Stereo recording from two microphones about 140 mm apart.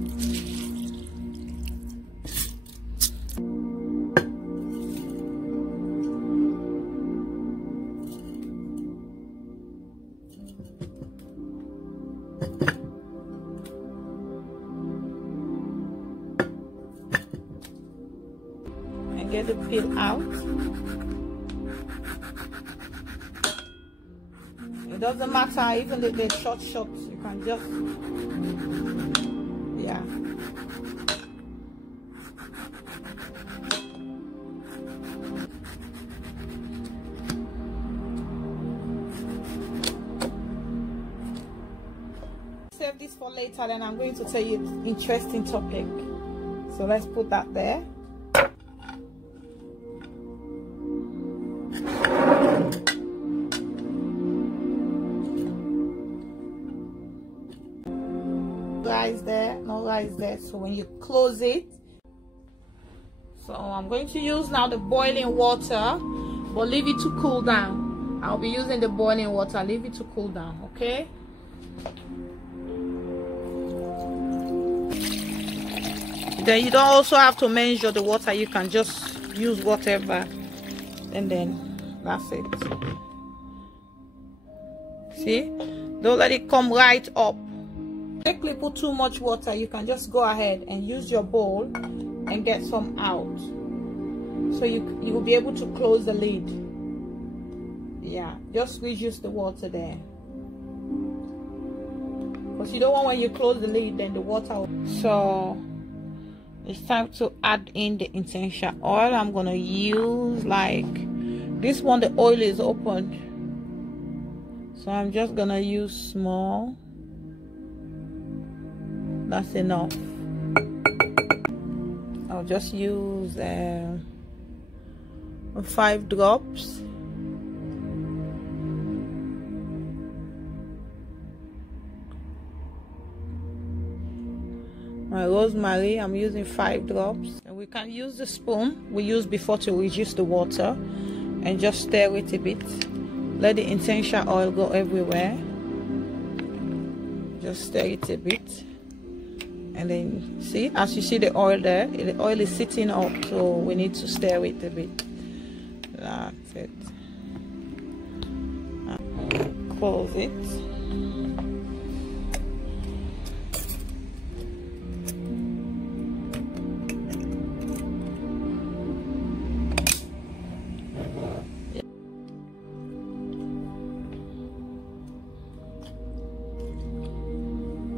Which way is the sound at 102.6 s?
25° left (ahead or behind).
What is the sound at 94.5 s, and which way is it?
Speech, 20° left (ahead or behind).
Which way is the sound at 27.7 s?
20° right (ahead or behind).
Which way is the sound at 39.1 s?
25° right (ahead or behind).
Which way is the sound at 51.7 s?
20° right (ahead or behind).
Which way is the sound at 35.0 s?
20° right (ahead or behind).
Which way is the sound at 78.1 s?
Centre (ahead or behind).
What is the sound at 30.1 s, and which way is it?
Rub, 20° right (ahead or behind).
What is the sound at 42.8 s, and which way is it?
Music, 30° left (ahead or behind).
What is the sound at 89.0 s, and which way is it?
Speech, 20° left (ahead or behind).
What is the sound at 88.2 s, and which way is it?
Speech, 20° left (ahead or behind).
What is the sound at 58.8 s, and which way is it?
Music, 20° left (ahead or behind).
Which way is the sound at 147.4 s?
5° right (ahead or behind).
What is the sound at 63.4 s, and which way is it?
Speech, 10° left (ahead or behind).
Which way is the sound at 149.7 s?
Centre (ahead or behind).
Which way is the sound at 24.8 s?
20° left (ahead or behind).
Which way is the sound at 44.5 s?
25° left (ahead or behind).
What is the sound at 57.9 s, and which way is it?
Music, centre (ahead or behind).